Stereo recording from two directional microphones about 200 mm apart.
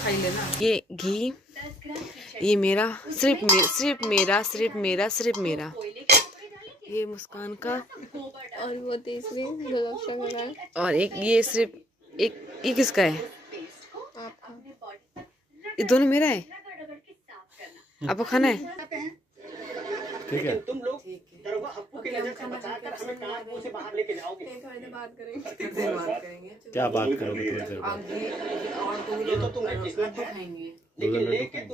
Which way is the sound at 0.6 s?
Centre (ahead or behind).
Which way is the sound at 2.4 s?
5° left (ahead or behind).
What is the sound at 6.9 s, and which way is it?
Cutlery, 10° left (ahead or behind).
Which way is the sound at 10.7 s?
5° right (ahead or behind).